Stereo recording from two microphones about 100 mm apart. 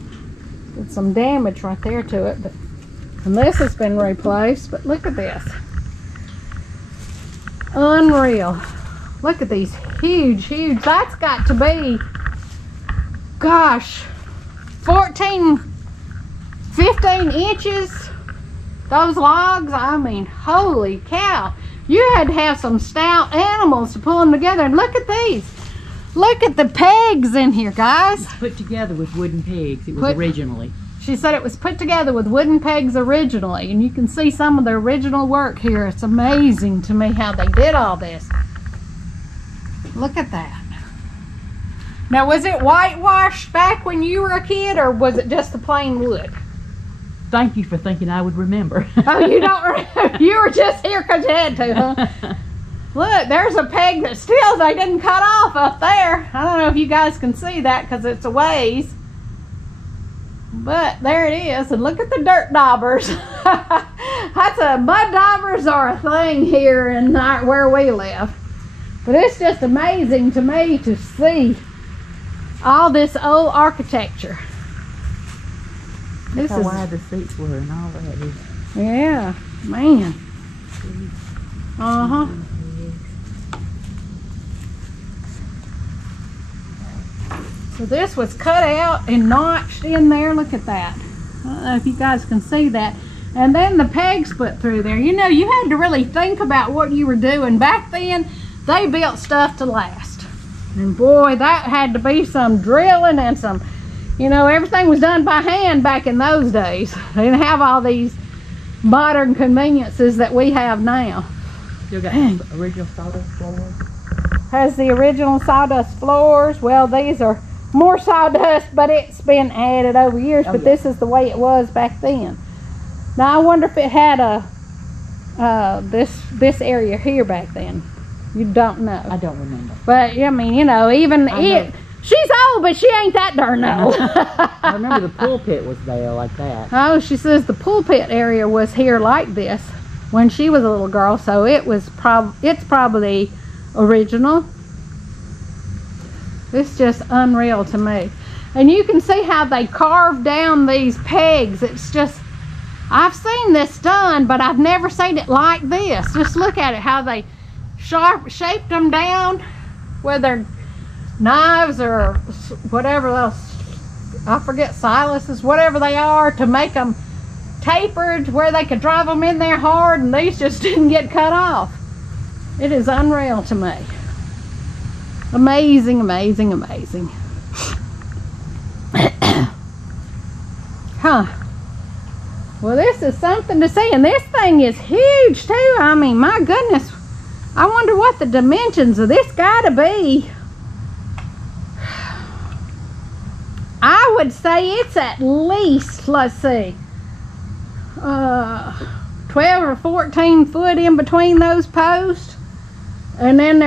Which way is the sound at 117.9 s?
15° left (ahead or behind).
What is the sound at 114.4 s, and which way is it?
A woman's voice, 15° left (ahead or behind).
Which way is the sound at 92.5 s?
30° left (ahead or behind).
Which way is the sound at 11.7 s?
Centre (ahead or behind).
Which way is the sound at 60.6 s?
10° left (ahead or behind).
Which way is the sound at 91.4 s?
Centre (ahead or behind).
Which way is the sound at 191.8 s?
5° left (ahead or behind).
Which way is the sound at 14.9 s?
Centre (ahead or behind).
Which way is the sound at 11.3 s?
Centre (ahead or behind).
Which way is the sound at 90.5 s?
30° left (ahead or behind).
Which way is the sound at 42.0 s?
Centre (ahead or behind).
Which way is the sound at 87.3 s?
Centre (ahead or behind).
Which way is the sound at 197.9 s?
5° left (ahead or behind).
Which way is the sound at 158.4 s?
Centre (ahead or behind).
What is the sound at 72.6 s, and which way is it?
A woman's voice, 5° left (ahead or behind).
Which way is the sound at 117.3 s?
5° left (ahead or behind).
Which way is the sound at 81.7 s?
Centre (ahead or behind).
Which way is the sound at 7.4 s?
5° left (ahead or behind).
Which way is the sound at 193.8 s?
5° left (ahead or behind).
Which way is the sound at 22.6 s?
5° left (ahead or behind).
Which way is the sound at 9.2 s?
25° left (ahead or behind).